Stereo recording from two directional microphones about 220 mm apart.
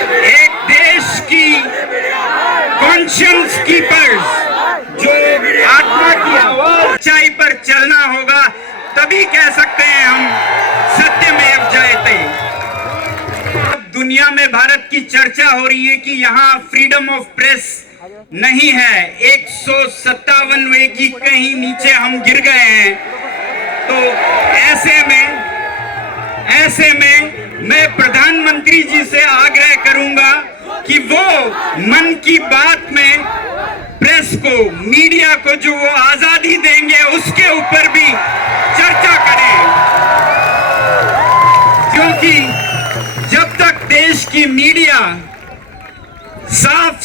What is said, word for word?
एक देश की कॉन्शियंस कीपर्स जो आत्मा की आवाज सच्चाई पर चलना होगा, तभी कह सकते हैं हम सत्यमेव जयते। दुनिया में भारत की चर्चा हो रही है कि यहाँ फ्रीडम ऑफ प्रेस नहीं है, एक सौ सत्तावनवे की कहीं नीचे हम गिर गए हैं। तो ऐसे में ऐसे में मैं प्रधानमंत्री जी से आग्रह करूंगा कि वो मन की बात में प्रेस को, मीडिया को जो वो आजादी देंगे उसके ऊपर भी चर्चा करें, क्योंकि जब तक देश की मीडिया साफ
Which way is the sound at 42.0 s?
55° left (ahead or behind).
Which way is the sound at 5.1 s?
45° right (ahead or behind).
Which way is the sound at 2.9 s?
50° left (ahead or behind).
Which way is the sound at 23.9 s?
50° left (ahead or behind).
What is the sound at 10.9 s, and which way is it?
Music, 55° left (ahead or behind).